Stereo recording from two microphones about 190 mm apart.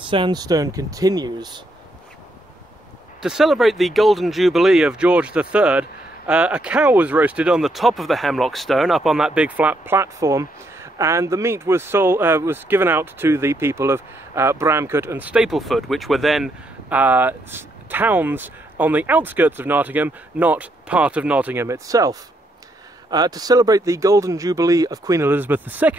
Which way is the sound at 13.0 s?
10° right (ahead or behind).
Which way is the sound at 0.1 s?
25° right (ahead or behind).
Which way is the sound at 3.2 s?
Centre (ahead or behind).